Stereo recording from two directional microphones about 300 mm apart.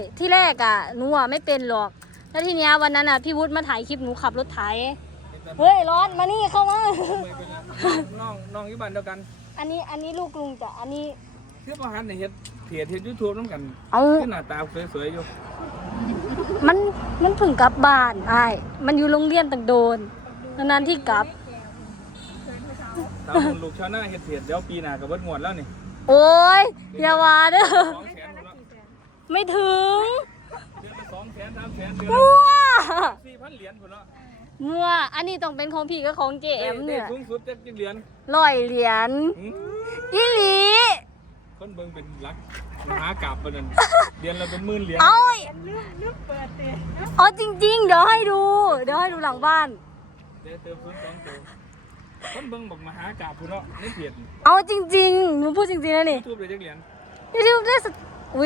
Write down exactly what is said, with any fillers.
ที่แรกอ่ะหนูอ่ะไม่เป็นหรอกแล้วทีเนี้ยวันนั้นอ่ะพี่วุฒิมาถ่ายคลิปหนูขับรถไถเฮ้ยร้อนมานี่เข้ามาน้องน้องอยู่บ้านเดียวกันอันนี้อันนี้ลูกลุงจ้ะอันนี้คือประหารในเฮ็ดเพจเฮ็ดยูทูบน้ำกันคือหน้าตาสวยๆอยู่มันมันพึ่งกลับบ้านไอ้มันอยู่โรงเรียนต่างโดนนานๆที่กลับตามลูกชาวนาเฮ็ดเพจเดี๋ยวปีหน้ากับวัดงวดแล้วนี่โอ้ยอย่าว่าเด้อไม่ถึงเดือนละสองแสนสามแสนเดือนละสี่พันเหรียญคนละมัวอันนี้ต้องเป็นของพี่กับของเจมเนี่ยสูงสุดจะกี่เหรียญร้อยเหรียญอีหลีคนเบิ่งเป็นลักมหากาบประเด็นเหรียญเราเป็นหมื่นเหรียญเอาลืมลืมเปิดเลยอ๋อจริงๆเดี๋ยวให้ดูเดี๋ยวให้ดูหลังบ้านเดี๋ยวเติมพื้นสองตัวคนเบิ่งบอกมหากาบพุ่นเนาะนี่เปลี่ยนเอาจริงๆหนูพูดจริงๆนะนี่ยูทูบได้จักเหรียญยูทูบได้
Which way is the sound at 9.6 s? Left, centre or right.
Left.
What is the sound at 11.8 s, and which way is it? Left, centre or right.
Speech, centre.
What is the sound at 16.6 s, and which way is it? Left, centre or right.
Speech, centre.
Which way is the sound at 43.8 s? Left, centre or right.
Centre.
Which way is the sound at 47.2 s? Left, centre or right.
Centre.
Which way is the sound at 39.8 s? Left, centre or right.
Centre.